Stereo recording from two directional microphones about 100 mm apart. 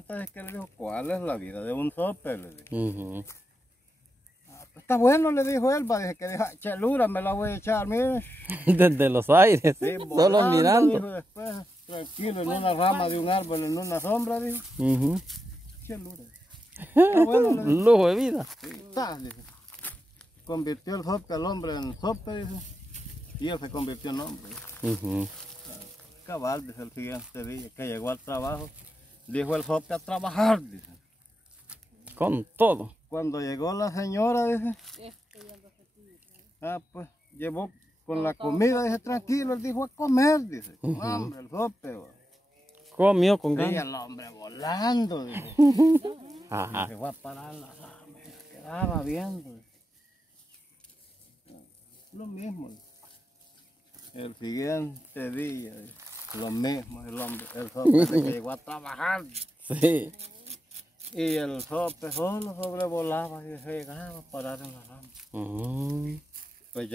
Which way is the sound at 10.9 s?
15° left (ahead or behind).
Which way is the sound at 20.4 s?
40° left (ahead or behind).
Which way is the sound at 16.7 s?
20° right (ahead or behind).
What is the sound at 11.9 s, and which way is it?
Speech, 60° left (ahead or behind).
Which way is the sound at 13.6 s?
35° left (ahead or behind).